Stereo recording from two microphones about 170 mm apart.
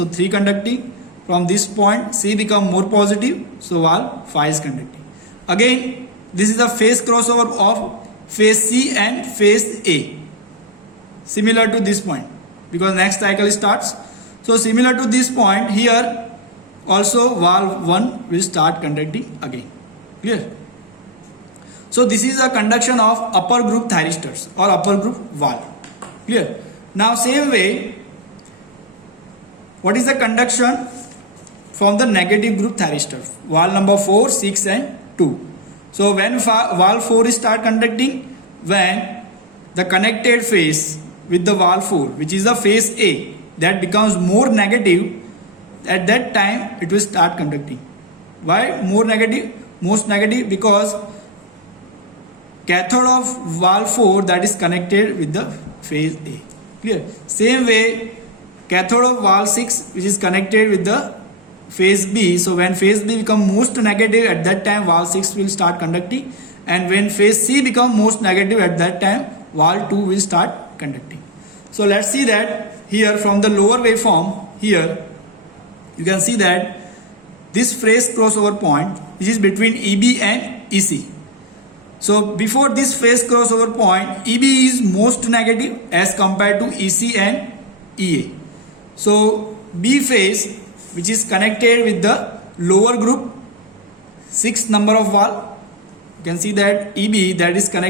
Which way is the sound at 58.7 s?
70° left (ahead or behind).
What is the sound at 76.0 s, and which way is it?
Speech, 70° left (ahead or behind).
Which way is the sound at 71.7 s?
55° left (ahead or behind).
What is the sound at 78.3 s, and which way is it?
A man's voice, 90° left.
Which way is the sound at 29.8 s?
65° left (ahead or behind).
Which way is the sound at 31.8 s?
65° left (ahead or behind).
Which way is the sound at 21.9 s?
75° left (ahead or behind).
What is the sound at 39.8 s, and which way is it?
A man's voice, 70° left (ahead or behind).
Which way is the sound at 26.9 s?
60° left (ahead or behind).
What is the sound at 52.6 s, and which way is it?
A man's voice, 70° left (ahead or behind).